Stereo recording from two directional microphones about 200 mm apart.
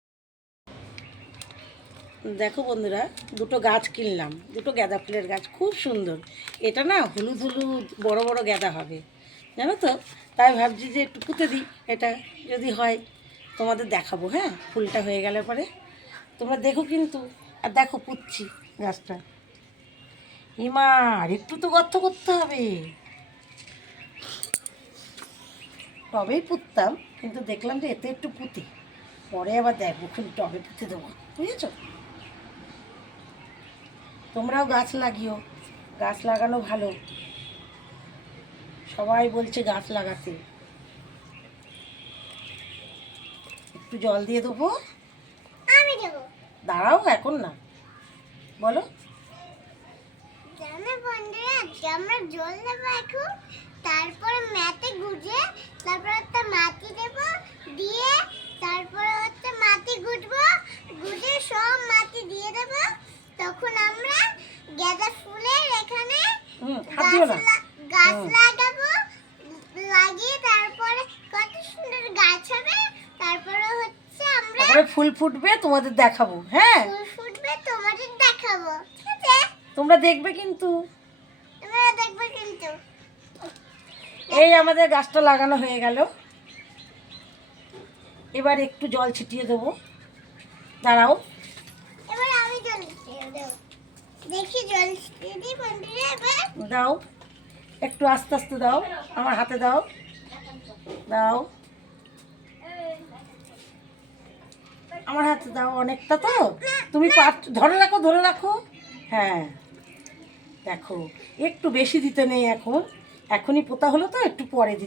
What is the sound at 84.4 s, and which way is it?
A woman's voice, 10° left (ahead or behind).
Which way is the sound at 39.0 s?
20° left (ahead or behind).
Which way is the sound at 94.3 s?
35° left (ahead or behind).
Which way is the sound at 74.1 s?
20° left (ahead or behind).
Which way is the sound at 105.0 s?
15° left (ahead or behind).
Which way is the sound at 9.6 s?
25° left (ahead or behind).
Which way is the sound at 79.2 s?
20° left (ahead or behind).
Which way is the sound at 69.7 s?
20° left (ahead or behind).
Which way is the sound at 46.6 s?
20° left (ahead or behind).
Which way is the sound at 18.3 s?
20° left (ahead or behind).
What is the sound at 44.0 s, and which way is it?
A woman's voice, 20° left (ahead or behind).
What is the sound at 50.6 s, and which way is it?
Children playing, 25° left (ahead or behind).